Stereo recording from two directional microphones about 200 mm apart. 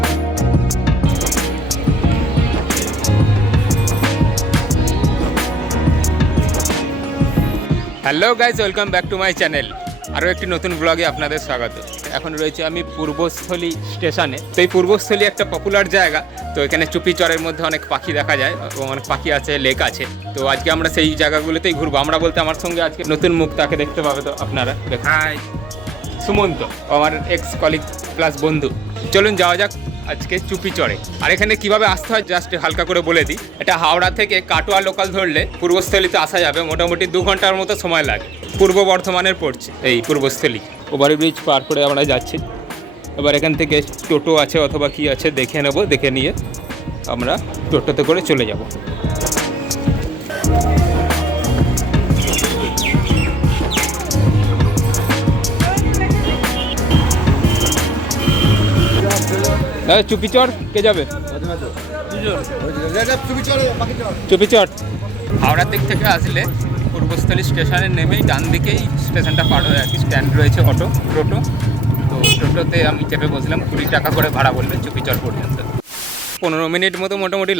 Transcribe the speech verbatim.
Hello guys, welcome back to my channel. আরও একটি নতুন ব্লগে আপনাদের স্বাগত। এখন রয়েছে আমি পূর্বস্থলী স্টেশনে। তো এই পূর্বস্থলী একটা পপুলার জায়গা, তো এখানে চুপিচরের মধ্যে অনেক পাখি দেখা যায়, অনেক পাখি আছে, লেক আছে। তো আজকে আমরা সেই জায়গাগুলোতেই ঘুরবো। আমরা বলতে আমার সঙ্গে আজকে নতুন মুখ, তাকে দেখতে পাবে তো আপনারা। হাই, সুমন্ত, আমার এক্স কলিগ প্লাস বন্ধু। চলুন যাওয়া যাক আজকে চুপিচরে। আর এখানে কিভাবে আসতে হয় জাস্ট হালকা করে বলে দিই। এটা হাওড়া থেকে কাটোয়া লোকাল ধরলে পূর্বস্থলীতে আসা যাবে। মোটামুটি দু ঘন্টার মতো সময় লাগে। পূর্ব বর্ধমানের পড়ছে এই পূর্বস্থলী। ওভারব্রিজ পার করে আমরা যাচ্ছি। এবার এখান থেকে টোটো আছে অথবা কি আছে দেখে নেব, দেখে নিয়ে আমরা টোটোতে করে চলে যাব। চুপিচর কে যাবে? চুপিচর হাওড়ার দিক থেকে আসলে পূর্বস্থলী স্টেশনে নেমেই ডান দিকেই স্টেশনটা পার হয়ে আর কি স্ট্যান্ড রয়েছে অটো টোটো। তো টোটোতে আমি চেপে বসলাম, কুড়ি টাকা করে ভাড়া বলবে চুপিচর পর্যন্ত। পনেরো মিনিট মতো মোটামুটি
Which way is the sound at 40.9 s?
20° left (ahead or behind).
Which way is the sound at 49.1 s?
Centre (ahead or behind).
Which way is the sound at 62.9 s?
50° left (ahead or behind).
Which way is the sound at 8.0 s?
5° right (ahead or behind).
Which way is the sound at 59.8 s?
35° left (ahead or behind).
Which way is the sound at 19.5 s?
Centre (ahead or behind).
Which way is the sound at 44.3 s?
5° left (ahead or behind).